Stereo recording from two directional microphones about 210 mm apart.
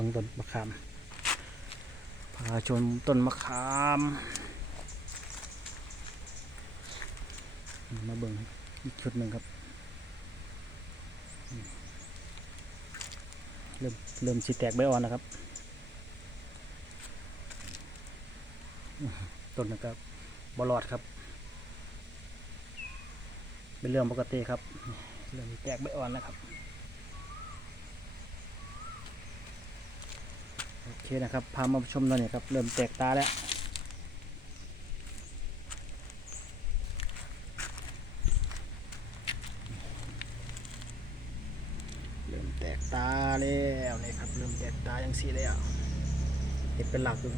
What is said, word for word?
ต้นมะขามพาชมต้นมะขามมาเบิ่งอีกชุดหนึ่งครับเริ่มเริ่มสีแตกใบอ่อนนะครับต้นนะครับบอลอดครับเป็นเรื่องปกติครับเริ่มแตกใบอ่อนแล้วครับโอเคนะครับพามาชมตอนนี้ครับเริ่มแตกตาแล้วเริ่มแตกตาแล้วนี่ครับเริ่มแตกตาอย่างสีแล้วเห็ดเป็นหลักอยู่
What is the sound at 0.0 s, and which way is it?
Speech, 10° right (ahead or behind).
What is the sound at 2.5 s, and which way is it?
Speech, 15° right (ahead or behind).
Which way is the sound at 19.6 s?
10° right (ahead or behind).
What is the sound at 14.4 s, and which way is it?
Speech, 10° right (ahead or behind).